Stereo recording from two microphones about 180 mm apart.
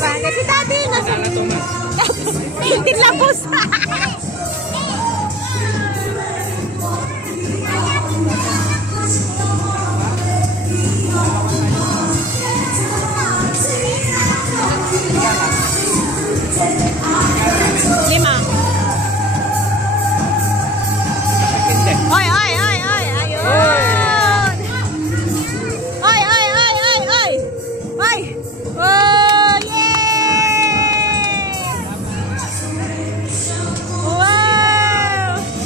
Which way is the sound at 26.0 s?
20° right (ahead or behind).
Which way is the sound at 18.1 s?
35° right (ahead or behind).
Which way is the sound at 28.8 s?
20° right (ahead or behind).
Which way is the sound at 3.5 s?
10° right (ahead or behind).